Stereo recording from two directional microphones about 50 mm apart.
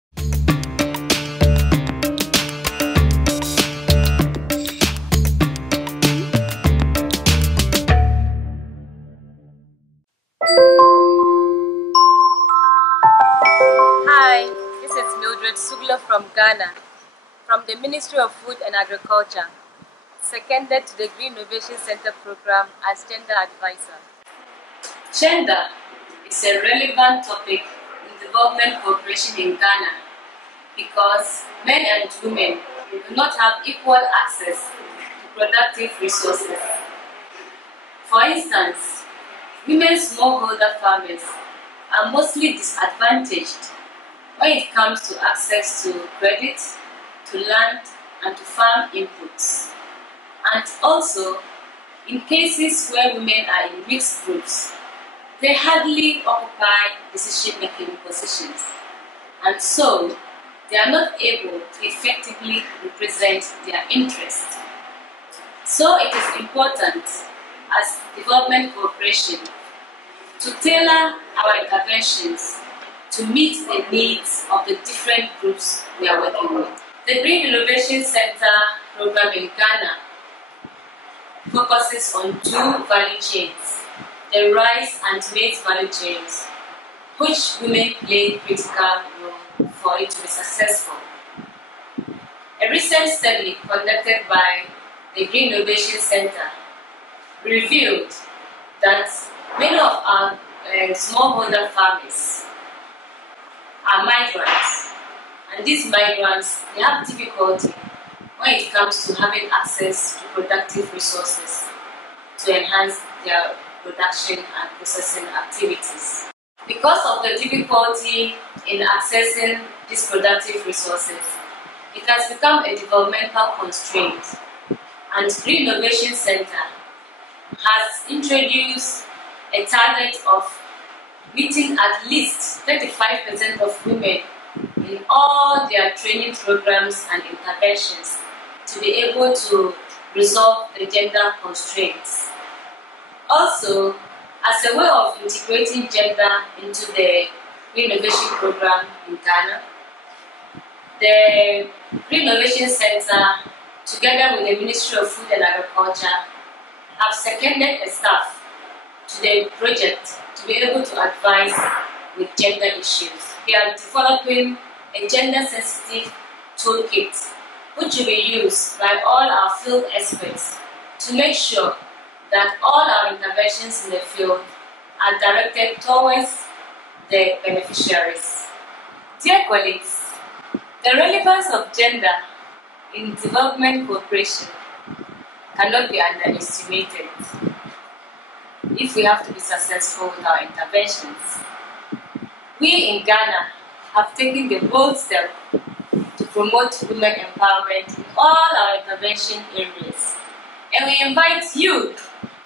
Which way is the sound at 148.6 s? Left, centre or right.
Right.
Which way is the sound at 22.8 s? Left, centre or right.
Centre.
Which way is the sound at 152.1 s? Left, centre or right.
Centre.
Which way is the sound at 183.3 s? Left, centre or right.
Centre.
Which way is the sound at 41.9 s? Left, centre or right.
Right.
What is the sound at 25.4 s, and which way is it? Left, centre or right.
A woman's voice, right.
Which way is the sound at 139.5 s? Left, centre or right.
Right.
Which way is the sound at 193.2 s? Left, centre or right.
Right.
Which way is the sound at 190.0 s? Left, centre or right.
Right.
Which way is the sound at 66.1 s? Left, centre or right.
Right.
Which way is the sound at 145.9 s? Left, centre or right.
Right.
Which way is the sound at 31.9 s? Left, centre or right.
Centre.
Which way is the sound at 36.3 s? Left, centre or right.
Right.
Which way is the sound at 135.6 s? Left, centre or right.
Right.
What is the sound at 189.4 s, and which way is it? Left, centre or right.
Speech, centre.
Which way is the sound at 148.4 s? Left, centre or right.
Right.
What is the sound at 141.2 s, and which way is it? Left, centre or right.
A woman's voice, centre.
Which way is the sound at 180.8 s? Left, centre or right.
Centre.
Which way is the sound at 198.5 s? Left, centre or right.
Right.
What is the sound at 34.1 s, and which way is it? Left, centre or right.
A woman's voice, right.